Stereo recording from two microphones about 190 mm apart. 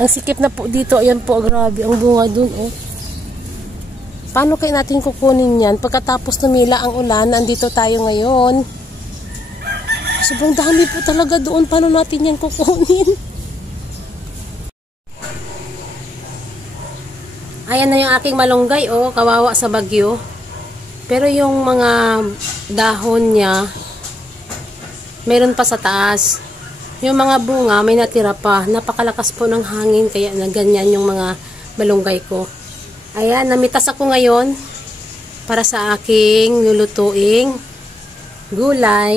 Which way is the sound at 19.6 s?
5° right (ahead or behind).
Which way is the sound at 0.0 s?
10° right (ahead or behind).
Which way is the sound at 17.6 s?
10° right (ahead or behind).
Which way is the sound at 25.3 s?
5° right (ahead or behind).